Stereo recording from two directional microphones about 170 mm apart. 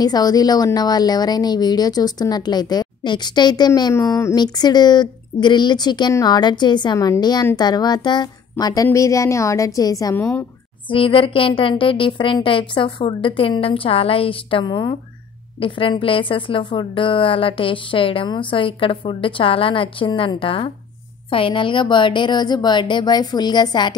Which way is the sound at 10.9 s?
30° left (ahead or behind).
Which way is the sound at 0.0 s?
25° left (ahead or behind).